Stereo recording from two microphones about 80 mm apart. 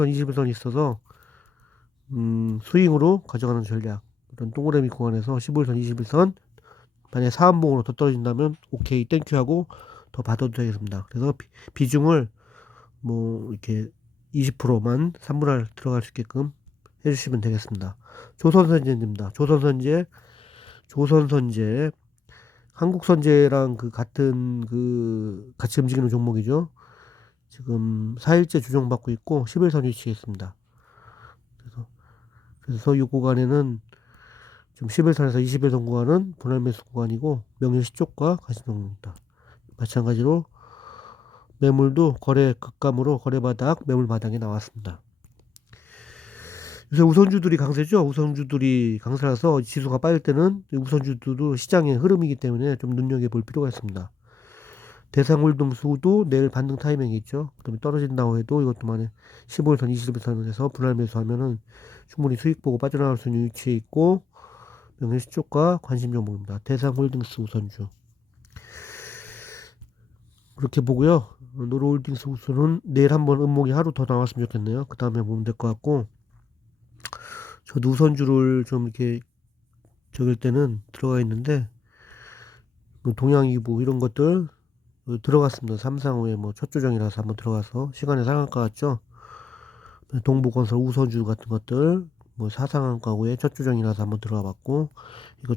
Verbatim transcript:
이십일 선이 있어서 음, 스윙으로 가져가는 전략. 이런 동그라미 구간에서 십오 일선, 이십일 선 만약에 사음봉으로 더 떨어진다면 오케이 땡큐 하고 더 받아도 되겠습니다. 그래서 비, 비중을 뭐 이렇게 이십 퍼센트만 삼분할 들어갈 수 있게끔 해주시면 되겠습니다. 조선선제입니다. 조선선제, 조선선제, 한국선제랑 그 같은 그 같이 움직이는 종목이죠. 지금 사 일째 조정받고 있고 십일 선 위치에 있습니다. 그래서 그래서 이 구간에는 지금 십일 선에서 이십일 선 구간은 분할 매수 구간이고 명령 시쪽과 같은 종목입니다. 마찬가지로 매물도 거래 급감으로 거래 바닥, 매물 바닥에 나왔습니다. 요새 우선주들이 강세죠. 우선주들이 강세라서 지수가 빠질 때는 우선주들도 시장의 흐름이기 때문에 좀 눈여겨볼 필요가 있습니다. 대상홀동수도 내일 반등 타이밍이 있죠. 그다음에 떨어진다고 해도 이것도만에 십오 일선, 이십일 선에서 분할 매수하면은 충분히 수익 보고 빠져나갈 수 있는 위치에 있고 명예시초가 관심 종목입니다. 대상홀딩스 우선주 그렇게 보고요. 노르홀딩스 우선은 내일 한번 음목이 하루 더 나왔으면 좋겠네요. 그 다음에 보면 될 것 같고 저도 우선주를 좀 이렇게 적을 때는 들어가 있는데 동양이부 이런 것들 들어갔습니다. 삼상오에 뭐 첫 조정이라서 한번 들어가서 시간에 상한가 같죠. 동부건설 우선주 같은 것들 뭐 사상한가 후에 첫 조정이라서 한번 들어가 봤고 이거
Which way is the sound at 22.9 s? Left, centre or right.
Left.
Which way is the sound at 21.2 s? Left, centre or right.
Centre.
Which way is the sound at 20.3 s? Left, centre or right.
Left.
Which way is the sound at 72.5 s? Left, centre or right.
Left.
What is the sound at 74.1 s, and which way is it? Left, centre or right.
Speech, left.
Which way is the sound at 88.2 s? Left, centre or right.
Left.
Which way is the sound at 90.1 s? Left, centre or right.
Left.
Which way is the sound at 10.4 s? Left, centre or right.
Centre.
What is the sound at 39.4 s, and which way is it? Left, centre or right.
Speech, left.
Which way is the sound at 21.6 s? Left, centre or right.
Left.